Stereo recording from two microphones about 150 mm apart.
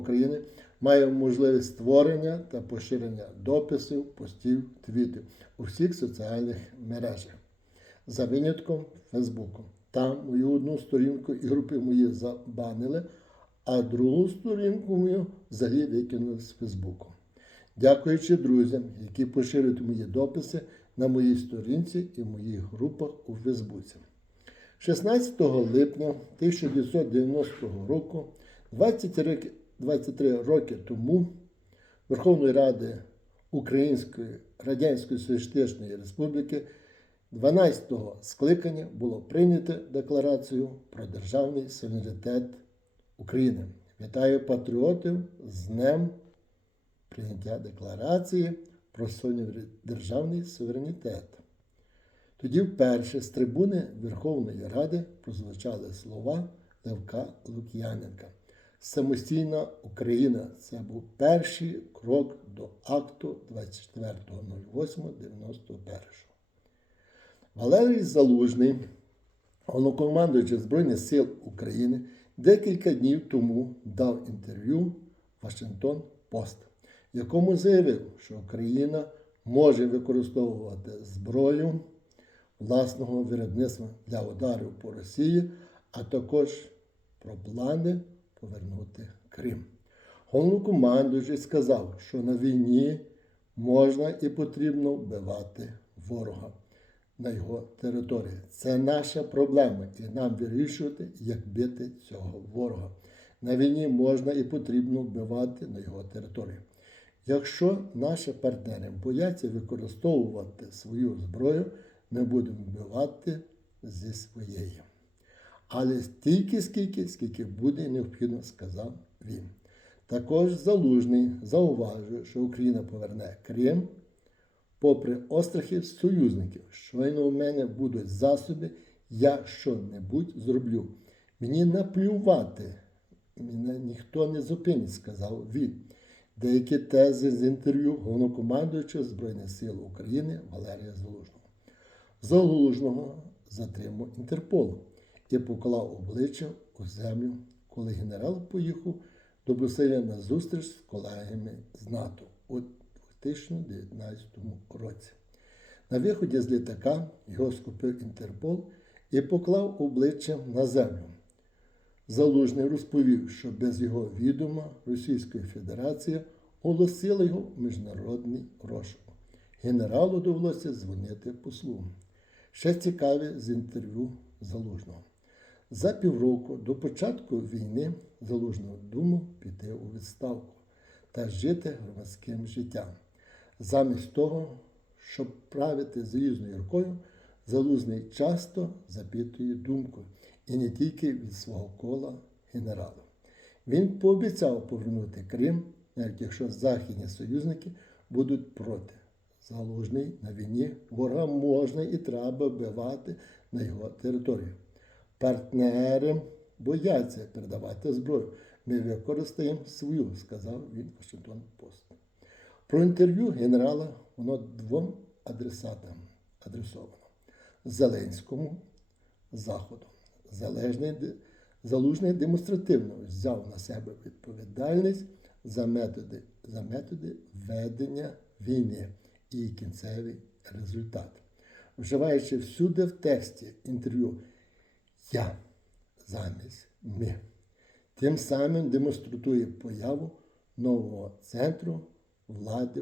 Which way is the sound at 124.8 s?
20° right (ahead or behind).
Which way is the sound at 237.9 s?
20° right (ahead or behind).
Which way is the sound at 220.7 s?
20° right (ahead or behind).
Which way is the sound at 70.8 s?
20° right (ahead or behind).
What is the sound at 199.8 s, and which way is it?
Speech, 20° right (ahead or behind).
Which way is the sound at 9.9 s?
20° right (ahead or behind).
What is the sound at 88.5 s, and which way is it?
A man's voice, 20° right (ahead or behind).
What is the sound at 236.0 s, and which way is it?
Speech, 20° right (ahead or behind).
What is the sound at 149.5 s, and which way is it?
A man's voice, 20° right (ahead or behind).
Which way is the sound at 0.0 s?
20° right (ahead or behind).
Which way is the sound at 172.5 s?
20° right (ahead or behind).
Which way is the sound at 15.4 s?
20° right (ahead or behind).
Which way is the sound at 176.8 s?
25° right (ahead or behind).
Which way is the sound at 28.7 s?
20° right (ahead or behind).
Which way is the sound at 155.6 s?
20° right (ahead or behind).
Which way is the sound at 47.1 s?
20° right (ahead or behind).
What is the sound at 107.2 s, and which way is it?
Speech, 20° right (ahead or behind).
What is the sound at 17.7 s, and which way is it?
Speech, 20° right (ahead or behind).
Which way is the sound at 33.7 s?
20° right (ahead or behind).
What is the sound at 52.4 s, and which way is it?
Speech, 20° right (ahead or behind).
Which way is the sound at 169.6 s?
20° right (ahead or behind).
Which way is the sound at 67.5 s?
20° right (ahead or behind).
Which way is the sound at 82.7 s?
20° right (ahead or behind).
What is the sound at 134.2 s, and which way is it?
A man's voice, 20° right (ahead or behind).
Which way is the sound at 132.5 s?
20° right (ahead or behind).